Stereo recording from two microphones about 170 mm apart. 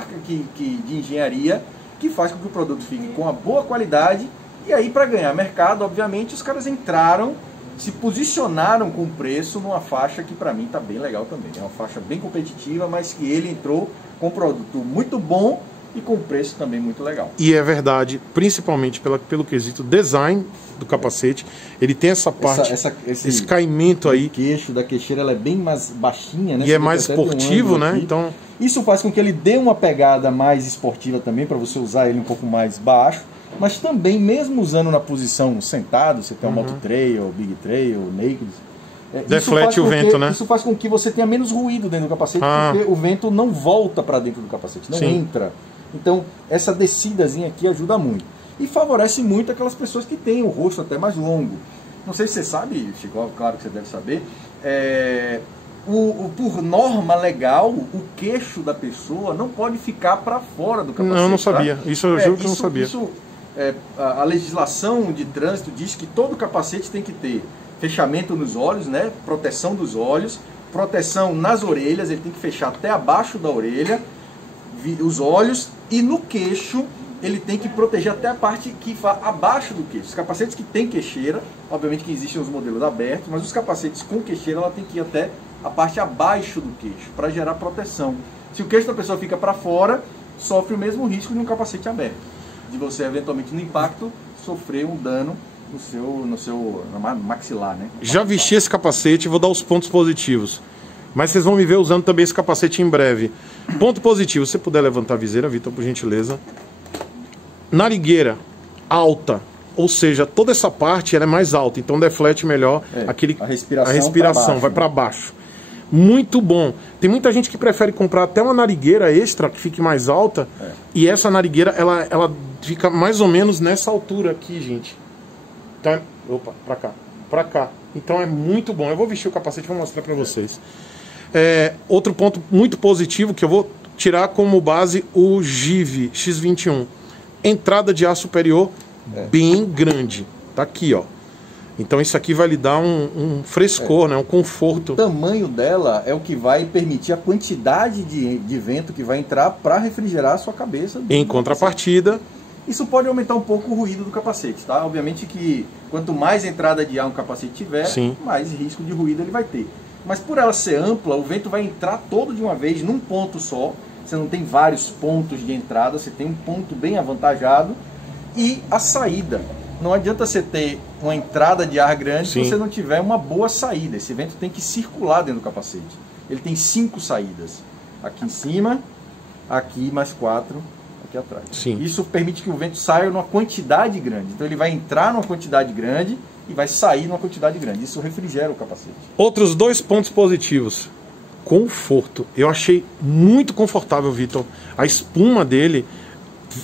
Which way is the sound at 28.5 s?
40° left (ahead or behind).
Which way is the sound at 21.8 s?
5° left (ahead or behind).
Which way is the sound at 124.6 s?
5° right (ahead or behind).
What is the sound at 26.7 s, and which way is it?
Speech, centre (ahead or behind).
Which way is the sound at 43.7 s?
35° left (ahead or behind).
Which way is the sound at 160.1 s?
5° left (ahead or behind).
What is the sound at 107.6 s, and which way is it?
A woman's voice, 5° left (ahead or behind).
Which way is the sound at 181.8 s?
10° right (ahead or behind).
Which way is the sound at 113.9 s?
15° left (ahead or behind).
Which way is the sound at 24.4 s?
40° left (ahead or behind).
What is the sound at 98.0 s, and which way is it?
Speech, centre (ahead or behind).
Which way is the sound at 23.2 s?
Centre (ahead or behind).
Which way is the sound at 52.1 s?
10° left (ahead or behind).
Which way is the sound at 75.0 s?
Centre (ahead or behind).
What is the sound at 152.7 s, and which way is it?
A woman's voice, 15° left (ahead or behind).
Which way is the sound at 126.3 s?
15° left (ahead or behind).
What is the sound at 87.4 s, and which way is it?
Speech, 5° left (ahead or behind).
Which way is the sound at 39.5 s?
Centre (ahead or behind).